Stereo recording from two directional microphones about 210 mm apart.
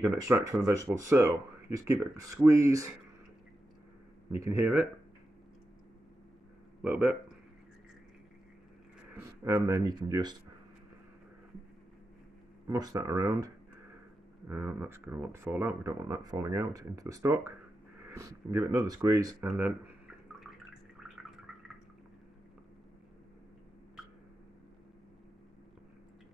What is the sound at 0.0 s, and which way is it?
Speech, 15° right (ahead or behind).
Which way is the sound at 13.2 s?
15° right (ahead or behind).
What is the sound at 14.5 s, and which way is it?
Speech, 10° right (ahead or behind).